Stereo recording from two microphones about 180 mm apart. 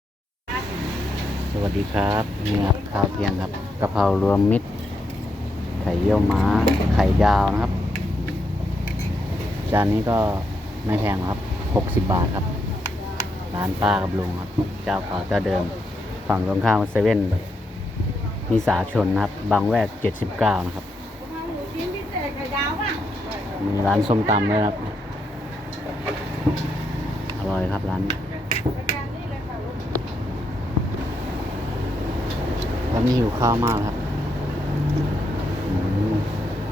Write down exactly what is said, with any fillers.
สวัสดีครับนี่ครับข้าวเที่ยงครับกะเพรารวมมิตรไข่เยี่ยวม้าไข่ดาวนะครับจานนี้ก็ไม่แพงครับหกสิบบาทครับร้านป้ากับลุงครับเจ้าเก่าเจ้าเดิมฝั่งตรงข้ามเซเว่นนิสาชนนะครับบางแวกเจ็ดสิบเก้านะครับมีร้านส้มตำด้วยครับอร่อยครับร้านร้านนี้หิวข้าวมากครับ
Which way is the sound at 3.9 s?
Centre (ahead or behind).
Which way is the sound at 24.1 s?
35° right (ahead or behind).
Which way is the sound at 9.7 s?
15° right (ahead or behind).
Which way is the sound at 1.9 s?
15° right (ahead or behind).